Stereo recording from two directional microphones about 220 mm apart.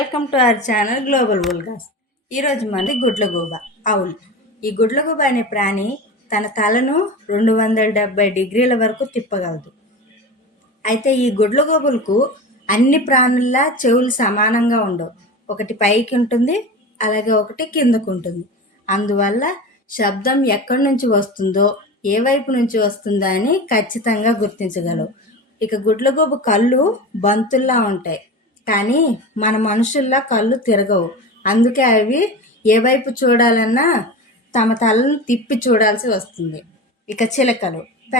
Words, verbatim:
Welcome to our channel global వోల్గాస్. ఈరోజు మనది గుడ్లగూబ owl. ఈ గుడ్లగూబ అనే ప్రాణి తన తలను రెండు వందల డెబ్బై డిగ్రీల వరకు తిప్పగలదు. అయితే ఈ గుడ్లగూబలకు అన్ని ప్రాణుల్లా చెవులు సమానంగా ఉండవు. ఒకటి పైకి ఉంటుంది, అలాగే ఒకటి కిందకు ఉంటుంది. అందువల్ల శబ్దం ఎక్కడి నుంచి వస్తుందో, ఏ వైపు నుంచి వస్తుందో అని ఖచ్చితంగా గుర్తించగలవు. ఇక గుడ్లగూబ కళ్ళు బంతుల్లా ఉంటాయి, కానీ మన మనుషుల్లా కళ్ళు తిరగవు. అందుకే అవి ఏ వైపు చూడాలన్నా తమ తలను తిప్పి చూడాల్సి వస్తుంది. ఇక చిలకలు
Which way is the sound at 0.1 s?
20° left (ahead or behind).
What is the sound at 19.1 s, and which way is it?
A woman's voice, 35° left (ahead or behind).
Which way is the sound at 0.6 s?
40° left (ahead or behind).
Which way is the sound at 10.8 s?
30° left (ahead or behind).